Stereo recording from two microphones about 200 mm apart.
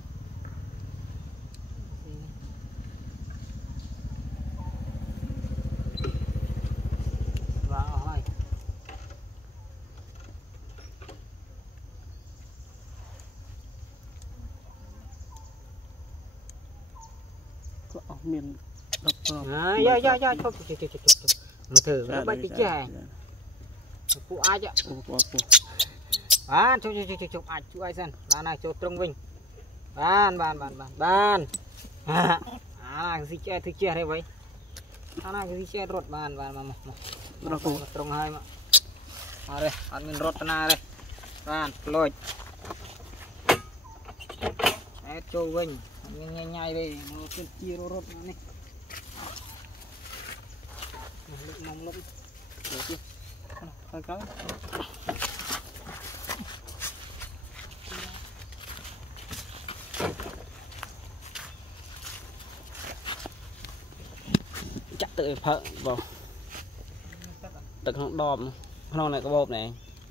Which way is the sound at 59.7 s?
30° left (ahead or behind).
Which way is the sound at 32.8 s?
15° right (ahead or behind).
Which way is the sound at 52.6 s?
25° left (ahead or behind).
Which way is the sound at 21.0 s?
Centre (ahead or behind).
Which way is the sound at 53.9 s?
10° left (ahead or behind).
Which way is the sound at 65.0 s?
25° left (ahead or behind).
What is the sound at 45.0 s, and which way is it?
Speech, 15° left (ahead or behind).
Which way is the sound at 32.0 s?
15° right (ahead or behind).